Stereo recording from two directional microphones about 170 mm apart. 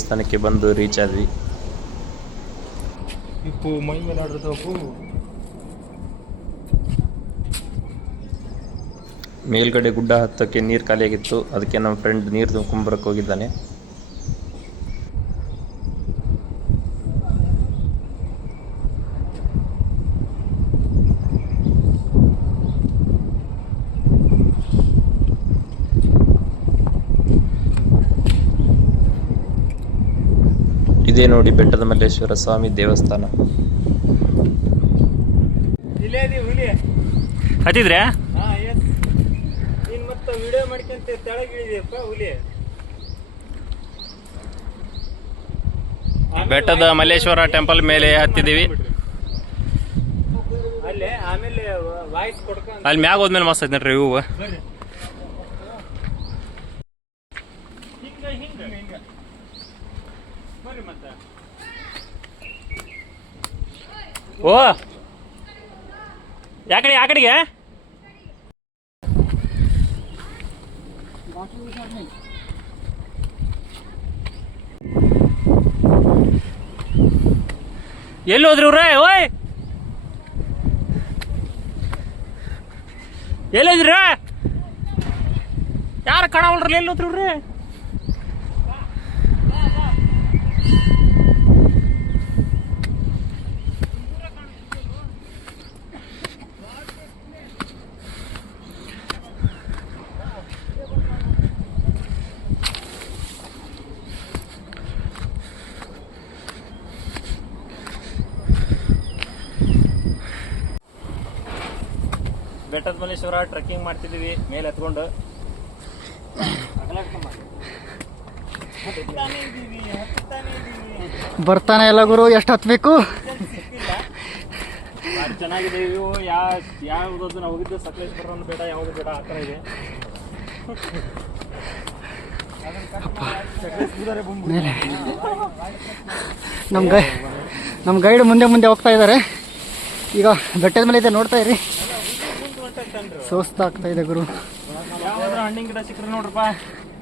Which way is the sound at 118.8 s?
5° left (ahead or behind).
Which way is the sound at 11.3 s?
25° right (ahead or behind).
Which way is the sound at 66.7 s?
15° left (ahead or behind).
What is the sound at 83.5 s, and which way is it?
Speech, 25° left (ahead or behind).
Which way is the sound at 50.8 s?
10° right (ahead or behind).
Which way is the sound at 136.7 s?
Centre (ahead or behind).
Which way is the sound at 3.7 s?
55° left (ahead or behind).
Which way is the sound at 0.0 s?
30° right (ahead or behind).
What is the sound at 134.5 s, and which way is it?
Speech, 10° left (ahead or behind).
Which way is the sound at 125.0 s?
10° right (ahead or behind).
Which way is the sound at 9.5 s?
30° right (ahead or behind).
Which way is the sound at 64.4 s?
20° left (ahead or behind).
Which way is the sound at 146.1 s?
5° left (ahead or behind).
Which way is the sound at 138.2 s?
5° right (ahead or behind).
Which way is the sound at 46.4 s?
Centre (ahead or behind).